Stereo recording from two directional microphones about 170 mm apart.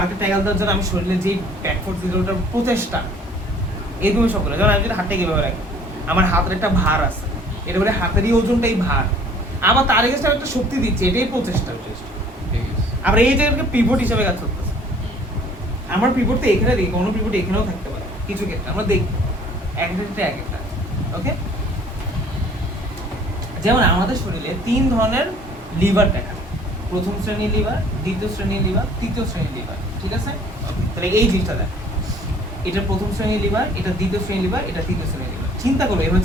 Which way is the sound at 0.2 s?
15° right (ahead or behind).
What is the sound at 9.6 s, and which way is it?
Speech, 15° right (ahead or behind).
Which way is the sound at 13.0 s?
10° right (ahead or behind).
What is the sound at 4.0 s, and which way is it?
Speech, 10° right (ahead or behind).